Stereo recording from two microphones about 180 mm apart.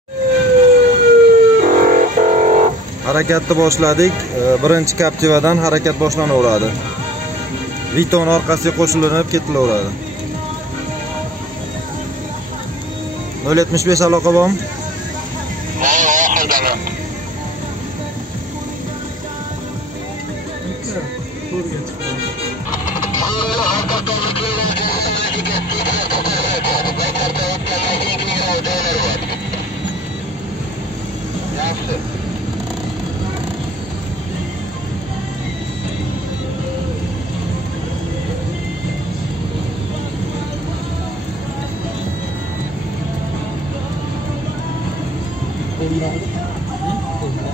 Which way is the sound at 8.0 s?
15° right (ahead or behind).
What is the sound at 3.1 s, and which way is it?
Speech, 15° right (ahead or behind).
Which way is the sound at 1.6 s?
45° right (ahead or behind).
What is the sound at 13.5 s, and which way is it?
Speech, 20° right (ahead or behind).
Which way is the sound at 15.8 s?
45° right (ahead or behind).